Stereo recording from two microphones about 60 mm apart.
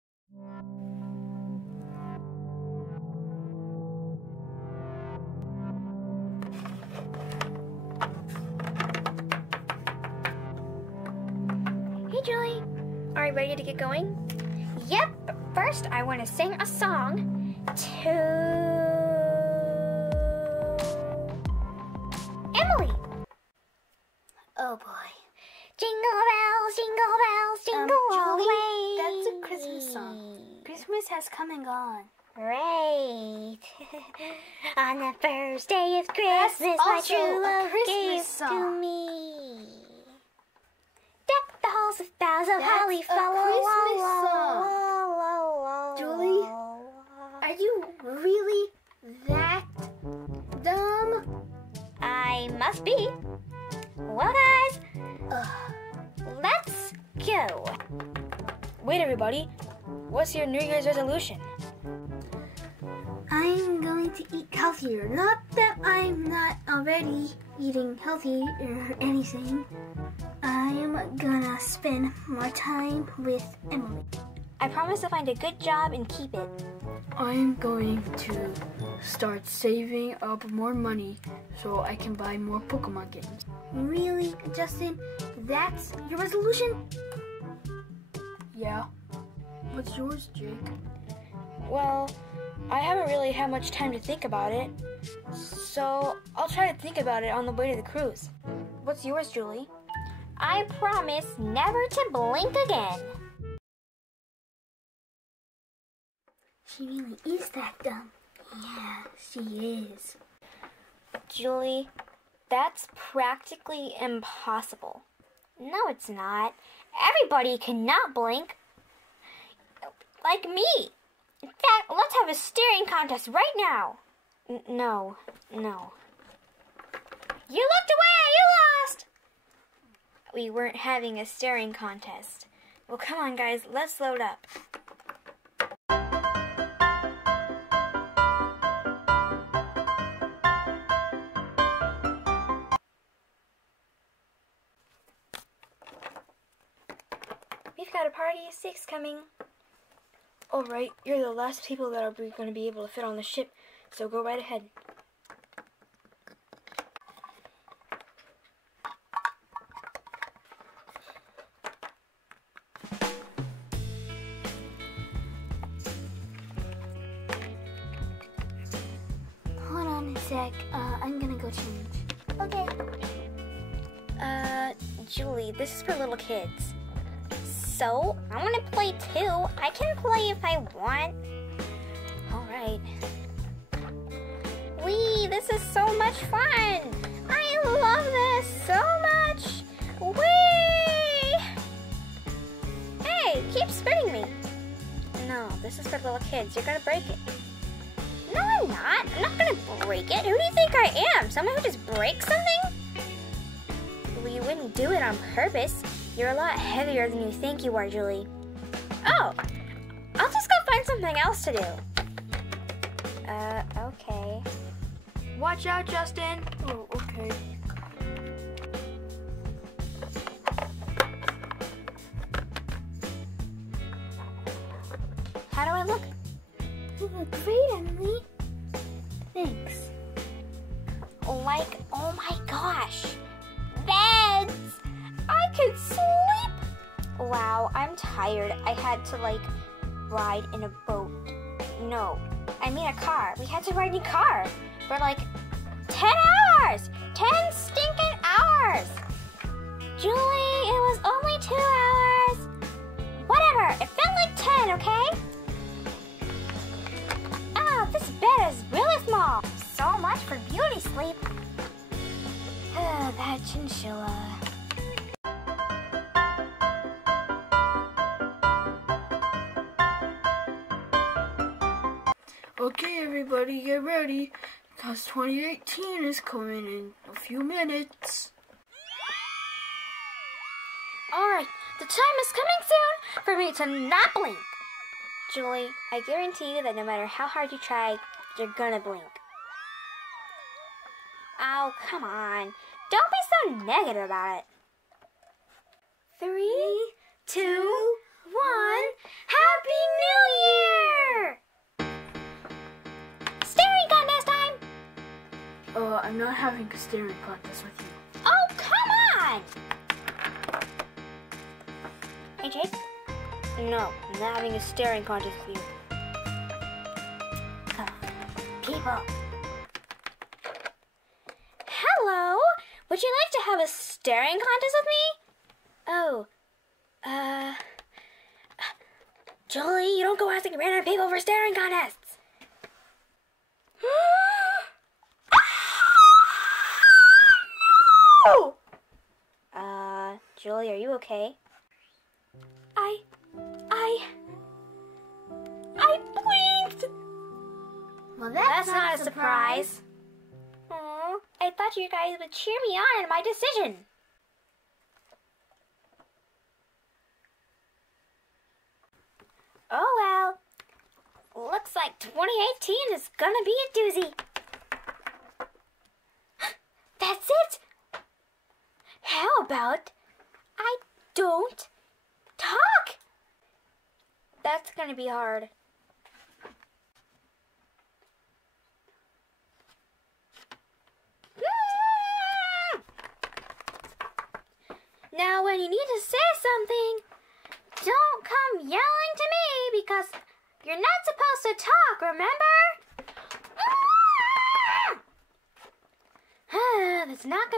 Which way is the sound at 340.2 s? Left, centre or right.
Centre.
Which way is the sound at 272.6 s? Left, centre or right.
Right.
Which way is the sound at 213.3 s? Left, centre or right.
Centre.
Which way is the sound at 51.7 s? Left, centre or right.
Centre.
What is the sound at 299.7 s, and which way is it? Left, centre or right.
Meow, centre.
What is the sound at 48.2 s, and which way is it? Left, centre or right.
A child's voice, right.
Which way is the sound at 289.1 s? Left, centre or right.
Centre.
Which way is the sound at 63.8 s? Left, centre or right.
Right.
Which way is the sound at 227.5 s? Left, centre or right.
Right.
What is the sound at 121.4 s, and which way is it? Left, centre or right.
Speech, right.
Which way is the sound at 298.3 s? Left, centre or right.
Centre.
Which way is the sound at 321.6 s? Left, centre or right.
Centre.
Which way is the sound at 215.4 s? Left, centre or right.
Centre.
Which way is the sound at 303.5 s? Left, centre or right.
Centre.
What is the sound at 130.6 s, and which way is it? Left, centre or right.
A woman's voice, right.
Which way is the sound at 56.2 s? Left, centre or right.
Centre.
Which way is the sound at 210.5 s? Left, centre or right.
Centre.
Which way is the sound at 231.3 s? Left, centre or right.
Right.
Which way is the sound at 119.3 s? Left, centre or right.
Right.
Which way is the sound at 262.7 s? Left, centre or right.
Centre.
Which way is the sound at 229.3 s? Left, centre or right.
Right.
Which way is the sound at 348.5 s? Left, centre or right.
Centre.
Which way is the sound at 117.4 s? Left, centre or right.
Right.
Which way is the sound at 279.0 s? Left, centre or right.
Centre.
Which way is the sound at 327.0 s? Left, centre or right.
Centre.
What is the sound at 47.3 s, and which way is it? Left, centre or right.
Insect, right.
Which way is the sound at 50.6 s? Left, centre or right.
Right.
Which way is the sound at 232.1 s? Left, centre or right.
Centre.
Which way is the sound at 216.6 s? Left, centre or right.
Right.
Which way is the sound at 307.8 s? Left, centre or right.
Centre.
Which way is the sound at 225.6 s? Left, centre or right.
Right.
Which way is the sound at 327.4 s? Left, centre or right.
Centre.